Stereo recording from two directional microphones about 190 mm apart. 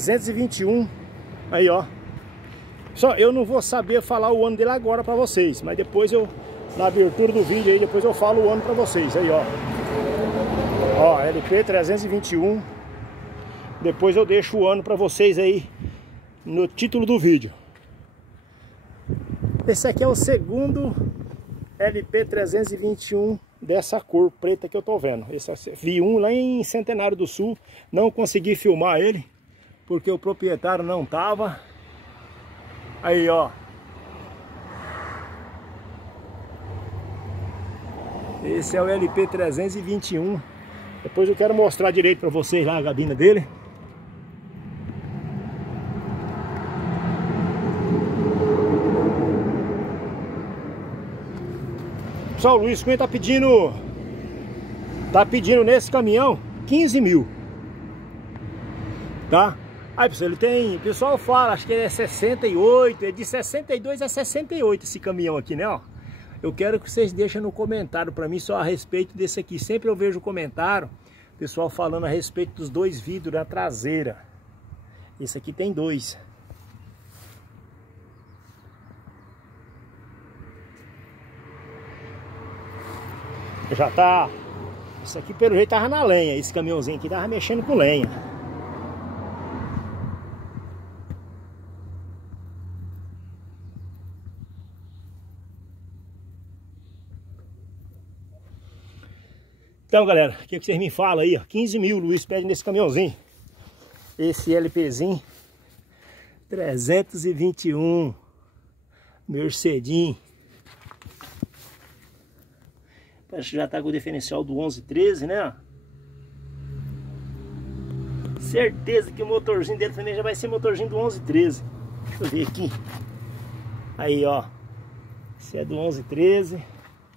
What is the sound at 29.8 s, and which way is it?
Speech, 25° right (ahead or behind).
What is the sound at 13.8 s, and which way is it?
Speech, 40° right (ahead or behind).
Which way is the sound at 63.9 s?
10° right (ahead or behind).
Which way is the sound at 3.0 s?
30° right (ahead or behind).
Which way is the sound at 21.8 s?
15° right (ahead or behind).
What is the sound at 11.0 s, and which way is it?
Speech, 25° right (ahead or behind).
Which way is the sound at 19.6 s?
20° right (ahead or behind).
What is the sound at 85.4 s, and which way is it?
Speech, 25° right (ahead or behind).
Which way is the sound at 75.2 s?
20° right (ahead or behind).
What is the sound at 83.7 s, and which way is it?
Speech, 30° right (ahead or behind).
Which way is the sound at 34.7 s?
15° left (ahead or behind).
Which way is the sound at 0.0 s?
20° right (ahead or behind).